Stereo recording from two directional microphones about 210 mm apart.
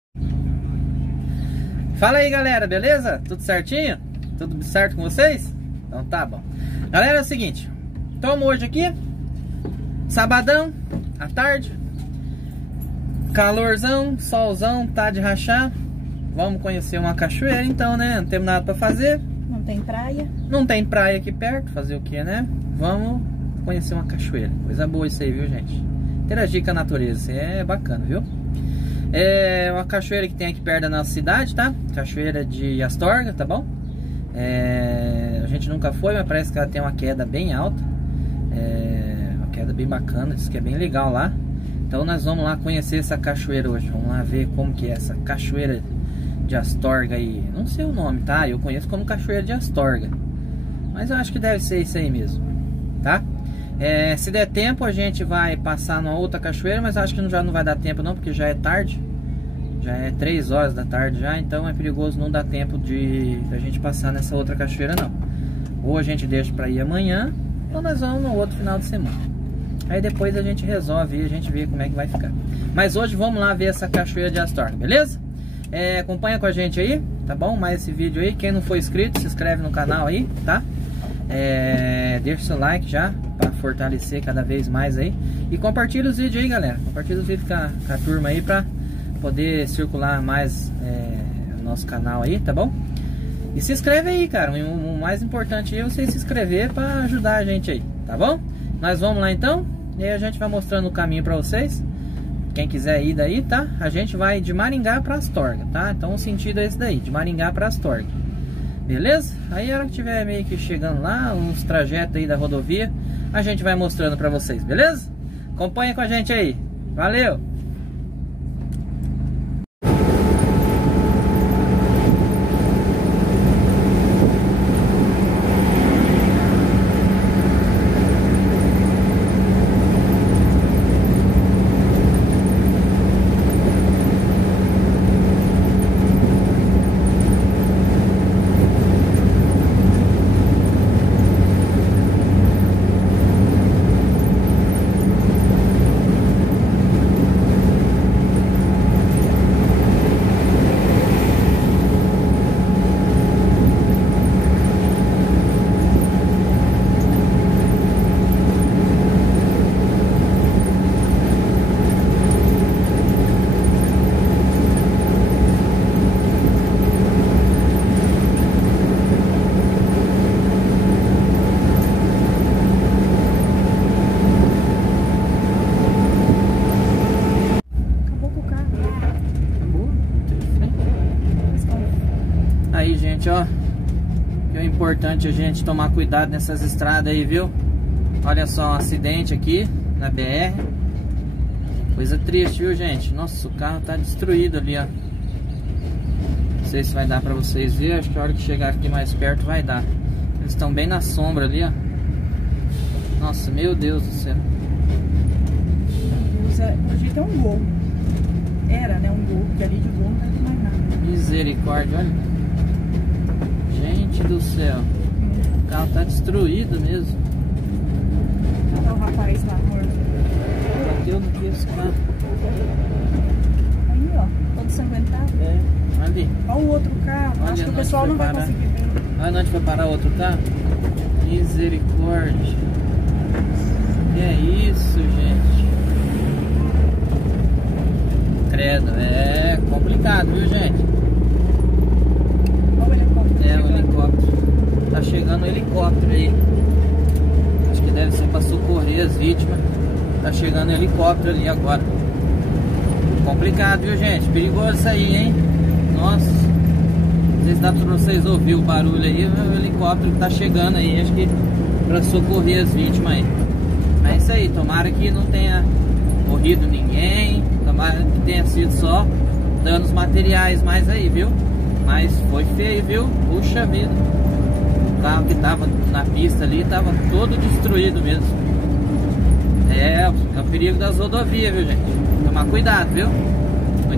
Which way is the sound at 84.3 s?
10° right (ahead or behind).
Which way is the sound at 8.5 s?
10° right (ahead or behind).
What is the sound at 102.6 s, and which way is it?
Speech, 10° right (ahead or behind).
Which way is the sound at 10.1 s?
10° right (ahead or behind).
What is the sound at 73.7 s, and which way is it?
Speech, 10° right (ahead or behind).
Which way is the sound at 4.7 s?
10° right (ahead or behind).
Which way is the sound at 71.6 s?
15° right (ahead or behind).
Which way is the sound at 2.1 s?
10° right (ahead or behind).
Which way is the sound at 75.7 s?
15° right (ahead or behind).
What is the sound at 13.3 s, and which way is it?
Speech, 10° right (ahead or behind).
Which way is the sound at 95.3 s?
10° right (ahead or behind).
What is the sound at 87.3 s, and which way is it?
Speech, 10° right (ahead or behind).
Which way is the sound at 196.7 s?
15° right (ahead or behind).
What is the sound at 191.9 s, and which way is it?
Speech, 15° right (ahead or behind).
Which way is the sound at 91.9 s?
15° right (ahead or behind).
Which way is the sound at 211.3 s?
15° right (ahead or behind).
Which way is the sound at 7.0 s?
10° right (ahead or behind).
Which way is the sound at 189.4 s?
15° right (ahead or behind).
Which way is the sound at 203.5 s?
15° right (ahead or behind).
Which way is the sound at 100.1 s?
10° right (ahead or behind).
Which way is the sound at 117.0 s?
10° right (ahead or behind).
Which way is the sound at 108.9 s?
10° right (ahead or behind).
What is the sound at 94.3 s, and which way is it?
Speech, 10° right (ahead or behind).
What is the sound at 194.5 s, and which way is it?
Speech, 15° right (ahead or behind).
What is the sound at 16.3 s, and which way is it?
Speech, 10° right (ahead or behind).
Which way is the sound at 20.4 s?
10° right (ahead or behind).